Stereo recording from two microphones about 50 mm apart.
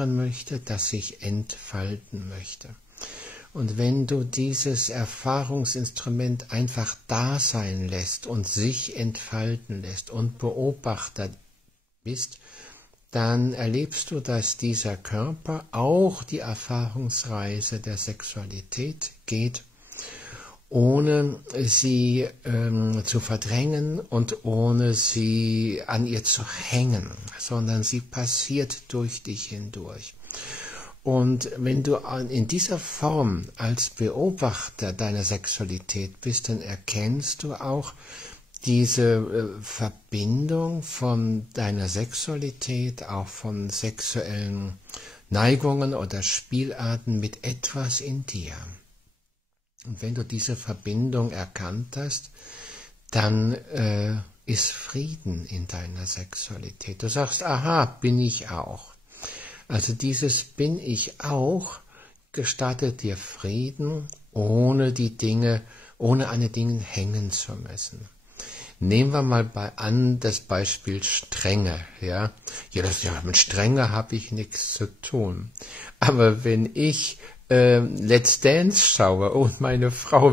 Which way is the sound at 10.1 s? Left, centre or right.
Right.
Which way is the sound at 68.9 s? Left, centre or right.
Right.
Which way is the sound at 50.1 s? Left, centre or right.
Right.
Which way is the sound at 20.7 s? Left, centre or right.
Right.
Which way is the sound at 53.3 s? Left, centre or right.
Right.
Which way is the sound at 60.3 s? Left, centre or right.
Right.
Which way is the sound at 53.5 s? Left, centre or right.
Centre.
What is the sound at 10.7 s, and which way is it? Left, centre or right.
Speech, right.